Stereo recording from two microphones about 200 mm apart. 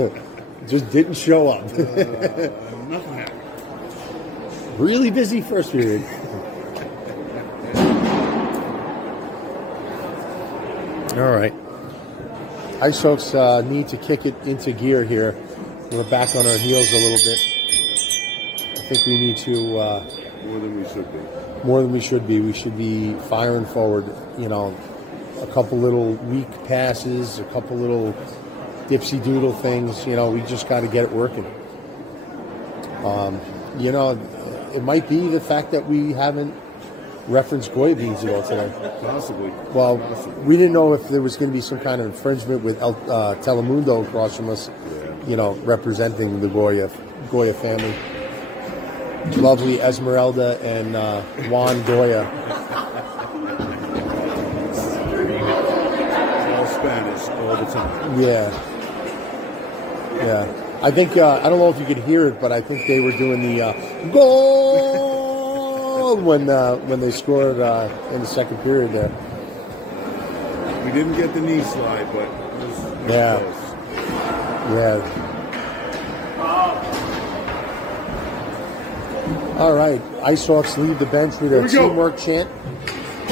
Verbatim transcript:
Just didn't show up. uh, nothing happened. Really busy first period. All right. Ice Hawks uh, need to kick it into gear here. We're back on our heels a little bit. I think we need to... Uh, more than we should be. More than we should be. We should be firing forward, you know, a couple little weak passes, a couple little dipsy doodle things. You know, we just got to get it working. Um, you know, it might be the fact that we haven't referenced Goya beans at all today. Possibly. Well, Possibly. We didn't know if there was going to be some kind of infringement with El, uh, Telemundo across from us, yeah. you know, representing the Goya Goya family. Lovely Esmeralda and uh, Juan Goya. All Spanish all the time. Yeah. Yeah. I think, uh, I don't know if you could hear it, but I think they were doing the uh, goal when uh, when they scored uh, in the second period there. We didn't get the knee slide, but it was, it was yeah. close. Yeah. All right. Ice Hawks leave the bench with a teamwork chant.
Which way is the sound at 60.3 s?
25° left (ahead or behind).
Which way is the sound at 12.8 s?
20° left (ahead or behind).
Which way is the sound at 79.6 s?
30° left (ahead or behind).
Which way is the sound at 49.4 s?
25° left (ahead or behind).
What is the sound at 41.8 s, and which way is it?
A man's voice, 25° left (ahead or behind).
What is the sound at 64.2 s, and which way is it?
Speech, 25° left (ahead or behind).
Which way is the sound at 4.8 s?
30° left (ahead or behind).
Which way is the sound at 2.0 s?
45° left (ahead or behind).